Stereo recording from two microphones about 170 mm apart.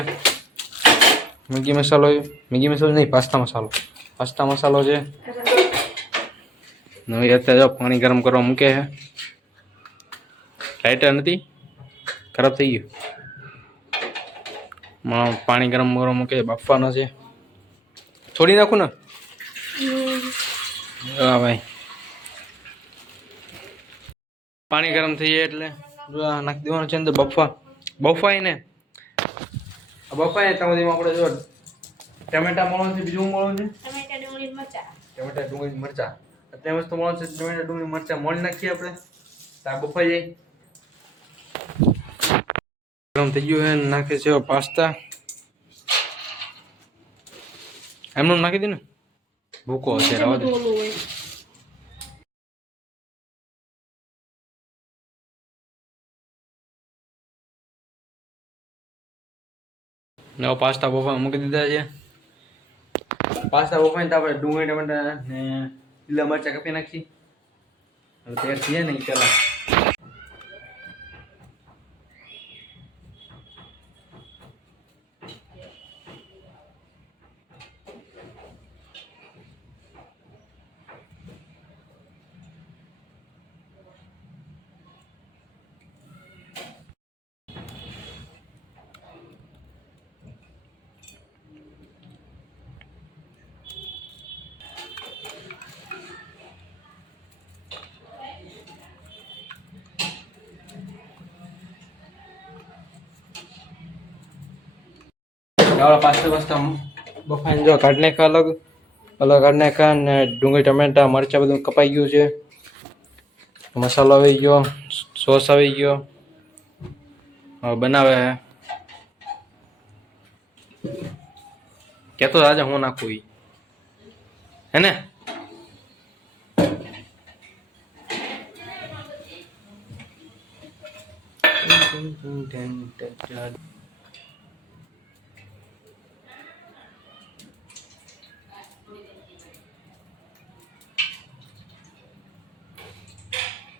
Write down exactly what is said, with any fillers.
Maggi મસાલો Maggi મસાલો નહીં પાસ્તા મસાલો પાસ્તા મસાલો છે નવી અત્યારે પાણી ગરમ કરવા મૂકે છે લાઇટર નથી ખરાબ થઈ ગયું પાણી ગરમ કરવા મૂકે બાફવાનો છે છોડી નાખું ને હા ભાઈ પાણી ગરમ થઈ જાય એટલે નાખી દેવાનું છે અંદર બફા બફાઈ ને બફાઈ તમારીમાં આપણે જો ટમેટા મળવાનું છે બીજું મળવાનું છે ટમેટા ડુંગળી મરચા ટમેટા ડુંગળી મરચા એટલે વસ્તુ મળવાનું છે ટમેટા ડુંગળી મરચા મોળી નાખીએ આપણે આ બફાઈ જાય ગરમ થઈ ગયું છે નાખે છે પાસ્તા એમનું નાખી દે ને ભૂકો હશે રાવા દે નવો પાસ્તા બફા મૂકી દીધા છે પાસ્તા બફાઈને તો આપણે ડુંગળી ટમેટા ને લીલા મરચાં કાપી નાખી હવે તૈયાર થઈએ ને એ પહેલાં પાસ્તા પાસ્તા બફાઈને જો કાઢી નાખા અલગ અલગ કાઢી નાખા ને ડુંગળી ટમેટા મરચાં બધું કપાઈ ગયું છે મસાલો આવી ગયો સોસ આવી ગયો હવે બનાવે કહેતો આજે હું નાખું હે ને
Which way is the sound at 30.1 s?
Centre (ahead or behind).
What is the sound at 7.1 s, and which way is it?
Speech, 15° left (ahead or behind).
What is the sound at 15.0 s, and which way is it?
Speech, centre (ahead or behind).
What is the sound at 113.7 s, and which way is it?
Speech, 20° left (ahead or behind).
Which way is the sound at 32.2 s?
10° left (ahead or behind).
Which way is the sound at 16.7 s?
30° left (ahead or behind).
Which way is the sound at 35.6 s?
5° left (ahead or behind).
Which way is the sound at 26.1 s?
30° left (ahead or behind).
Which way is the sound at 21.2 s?
Centre (ahead or behind).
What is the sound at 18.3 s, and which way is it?
Speech, 10° left (ahead or behind).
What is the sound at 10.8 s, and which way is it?
Speech, 10° left (ahead or behind).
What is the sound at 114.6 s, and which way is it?
Speech, 5° left (ahead or behind).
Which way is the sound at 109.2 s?
15° left (ahead or behind).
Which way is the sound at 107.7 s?
15° left (ahead or behind).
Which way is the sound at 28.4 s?
20° left (ahead or behind).